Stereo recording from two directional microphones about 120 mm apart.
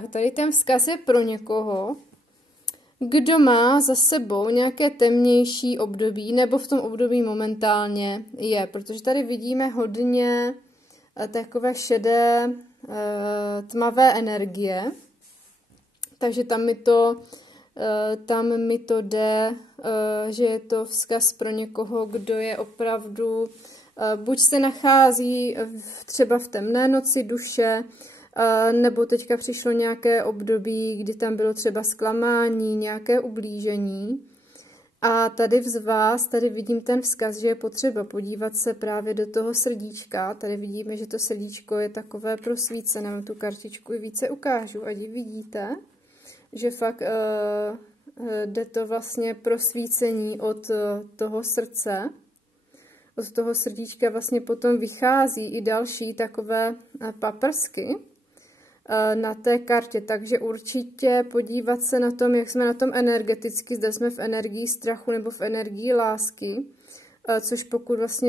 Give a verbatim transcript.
Tady ten vzkaz je pro někoho, kdo má za sebou nějaké temnější období, nebo v tom období momentálně je, protože tady vidíme hodně takové šedé, tmavé energie, takže tam mi to, tam mi to jde, že je to vzkaz pro někoho, kdo je opravdu, buď se nachází třeba v temné noci duše, nebo teďka přišlo nějaké období, kdy tam bylo třeba zklamání, nějaké ublížení. A tady z vás, tady vidím ten vzkaz, že je potřeba podívat se právě do toho srdíčka. Tady vidíme, že to srdíčko je takové prosvícené. Na tu kartičku i více ukážu, ať ji vidíte, že fakt uh, jde to vlastně prosvícení od uh, toho srdce. Od toho srdíčka vlastně potom vychází i další takové paprsky na té kartě, takže určitě podívat se na tom, jak jsme na tom energeticky, zda jsme v energii strachu nebo v energii lásky, což pokud vlastně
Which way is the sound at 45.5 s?
25° left (ahead or behind).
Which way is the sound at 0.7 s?
40° left (ahead or behind).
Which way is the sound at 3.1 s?
45° left (ahead or behind).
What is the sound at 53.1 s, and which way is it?
Speech, 20° left (ahead or behind).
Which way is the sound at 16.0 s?
35° left (ahead or behind).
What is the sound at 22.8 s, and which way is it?
A woman's voice, 40° left (ahead or behind).